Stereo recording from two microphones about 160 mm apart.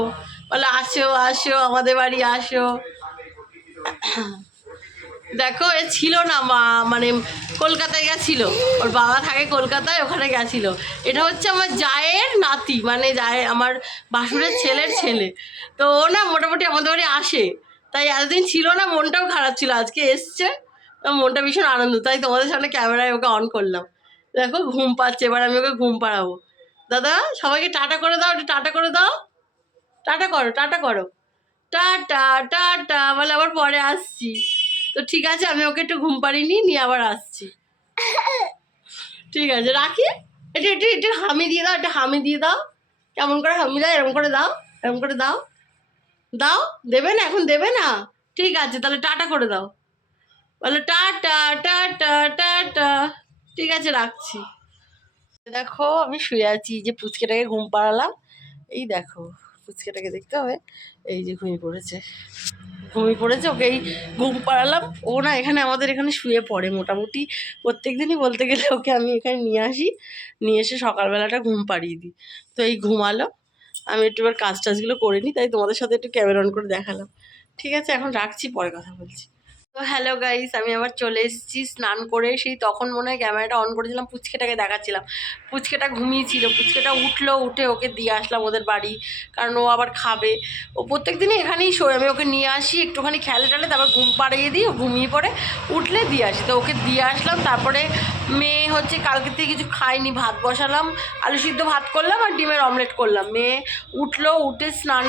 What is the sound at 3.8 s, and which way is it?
Speech, 5° right (ahead or behind).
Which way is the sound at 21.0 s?
5° right (ahead or behind).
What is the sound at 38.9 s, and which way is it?
A woman's voice, 5° right (ahead or behind).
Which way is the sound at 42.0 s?
Centre (ahead or behind).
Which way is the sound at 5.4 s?
5° right (ahead or behind).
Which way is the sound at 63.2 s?
5° left (ahead or behind).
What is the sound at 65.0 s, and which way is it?
Speech, centre (ahead or behind).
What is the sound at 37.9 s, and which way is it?
Cough, 10° left (ahead or behind).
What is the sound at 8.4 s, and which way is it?
Speech, 15° left (ahead or behind).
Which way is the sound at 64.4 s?
10° right (ahead or behind).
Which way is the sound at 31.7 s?
10° right (ahead or behind).